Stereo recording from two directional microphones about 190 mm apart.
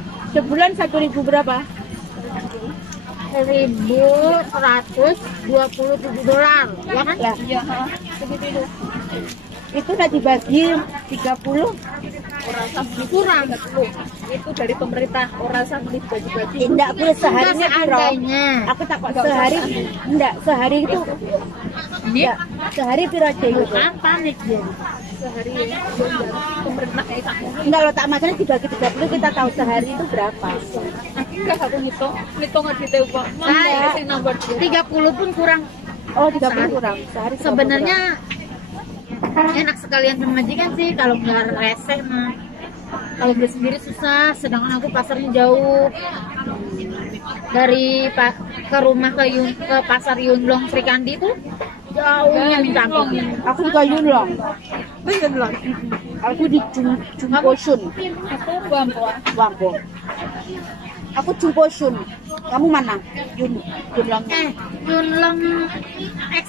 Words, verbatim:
Sebulan satu ribu berapa? seribu seratus dua puluh tujuh dolar, ya kan? Ya. Iya. Segitu. Itu udah dibagi tiga puluh. Orang kurang itu dari pemerintah orang sambil bagi-bagi. Enggak boleh seharinya piro. Aku takut sehari enggak sehari itu. Enggak, sehari piro aja itu. Panik dia. Sehari ya. Pemerintah kayak tak. Enggak lo tak masalah dibagi tiga puluh kita tahu sehari itu berapa. Enggak aku ngitung, ngitung aja deh, Pak. tiga puluh pun kurang. Oh, tiga puluh kurang. Sehari sebenarnya enak sekalian pemajikan sih kalau nggak reseh mah. Kalau beli sendiri susah, sedangkan aku pasarnya jauh dari pak ke rumah ke Yun, ke pasar Yunlong Srikandi itu jauhnya minta ampun. Aku juga Yunlong. Yunlong. Aku di Jumposun. Aku Wampo. Wampo. Aku Jumposun. Kamu mana? Yun Yunlong. Eh, Yunlong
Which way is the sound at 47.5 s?
55° left (ahead or behind).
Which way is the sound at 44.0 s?
55° left (ahead or behind).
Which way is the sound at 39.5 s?
60° left (ahead or behind).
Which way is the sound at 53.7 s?
15° right (ahead or behind).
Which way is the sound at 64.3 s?
55° left (ahead or behind).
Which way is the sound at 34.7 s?
60° left (ahead or behind).